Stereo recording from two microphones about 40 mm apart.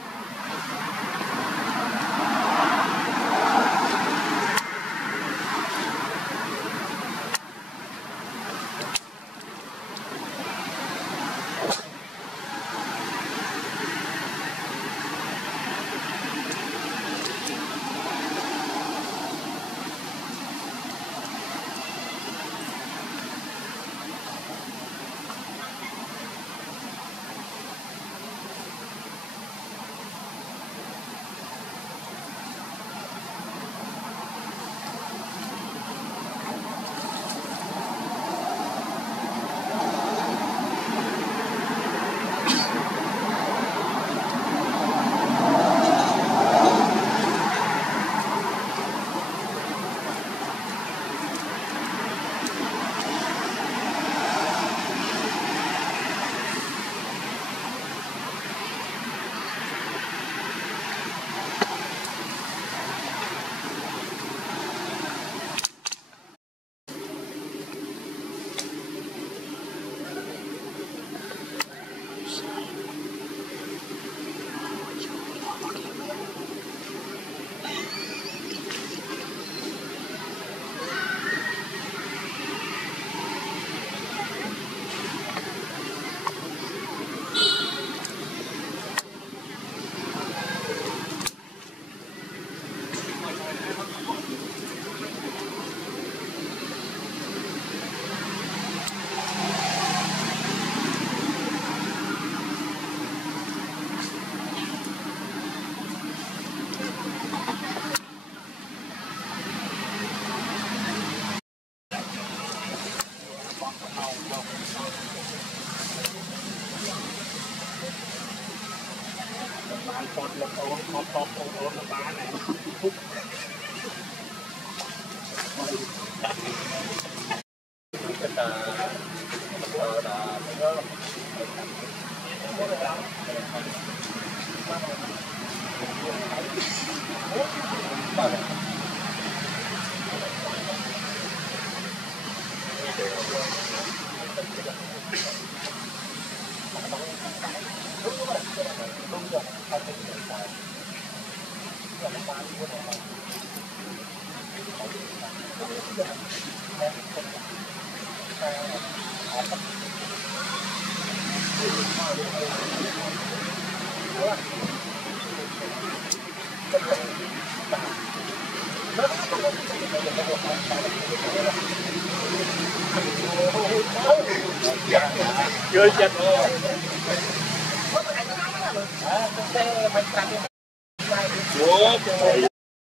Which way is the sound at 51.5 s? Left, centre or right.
Centre.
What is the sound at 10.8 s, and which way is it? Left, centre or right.
Vehicle, centre.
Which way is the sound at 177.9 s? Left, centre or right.
Right.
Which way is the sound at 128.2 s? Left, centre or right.
Centre.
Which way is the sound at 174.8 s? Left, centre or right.
Centre.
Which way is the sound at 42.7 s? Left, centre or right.
Centre.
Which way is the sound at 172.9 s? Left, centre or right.
Right.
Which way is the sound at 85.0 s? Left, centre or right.
Centre.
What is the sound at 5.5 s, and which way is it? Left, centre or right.
Vehicle, centre.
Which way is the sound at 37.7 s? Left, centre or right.
Centre.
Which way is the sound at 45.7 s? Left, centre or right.
Centre.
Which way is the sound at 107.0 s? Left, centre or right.
Centre.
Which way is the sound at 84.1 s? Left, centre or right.
Centre.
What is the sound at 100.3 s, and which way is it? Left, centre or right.
Vehicle, centre.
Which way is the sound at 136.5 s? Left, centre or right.
Right.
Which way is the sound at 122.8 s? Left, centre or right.
Centre.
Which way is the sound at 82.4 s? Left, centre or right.
Centre.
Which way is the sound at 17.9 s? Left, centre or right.
Centre.